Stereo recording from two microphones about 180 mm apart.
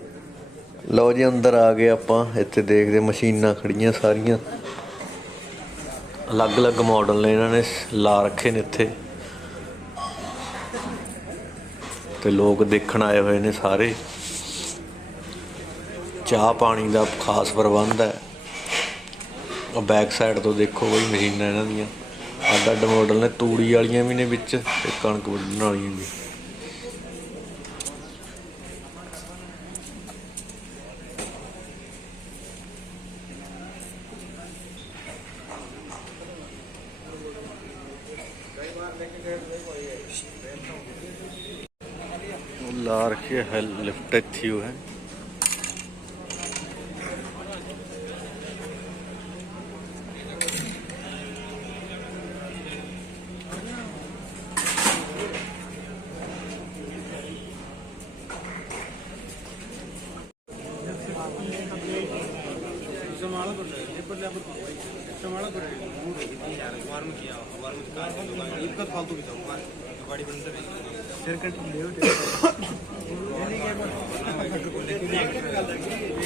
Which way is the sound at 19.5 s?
Centre (ahead or behind).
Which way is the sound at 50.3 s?
70° left (ahead or behind).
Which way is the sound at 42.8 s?
5° left (ahead or behind).